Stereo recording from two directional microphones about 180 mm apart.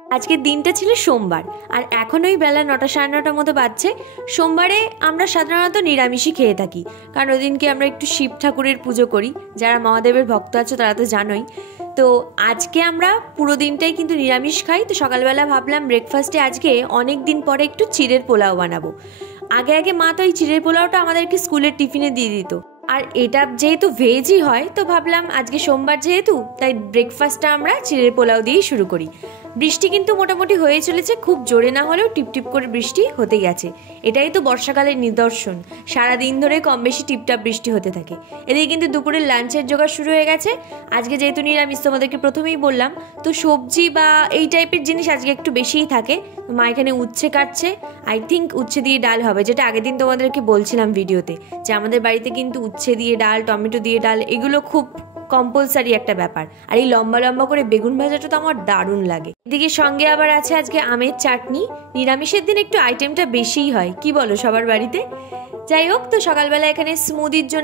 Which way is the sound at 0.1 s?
60° right (ahead or behind).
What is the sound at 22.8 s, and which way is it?
A woman's voice, 60° right (ahead or behind).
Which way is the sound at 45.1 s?
60° right (ahead or behind).